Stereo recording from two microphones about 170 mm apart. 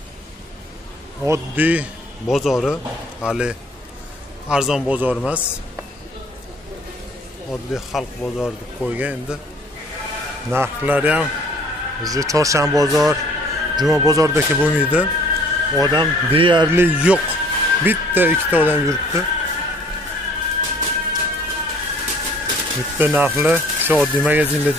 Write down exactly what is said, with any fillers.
Oddiy bozori, hali arzon bozor emas. Oddiy xalq bozori deb qo'ygan. Endi narxlari ham o'sha chorshanba bozor, juma bozoridagi bo'lmaydi. Odam deyarli yo'q. Bitta ikkita odam yuribdi. Bitta narxli shu oddiy magazinda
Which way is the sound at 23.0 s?
10° right (ahead or behind).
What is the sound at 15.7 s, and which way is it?
Speech, 30° right (ahead or behind).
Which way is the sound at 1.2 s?
15° right (ahead or behind).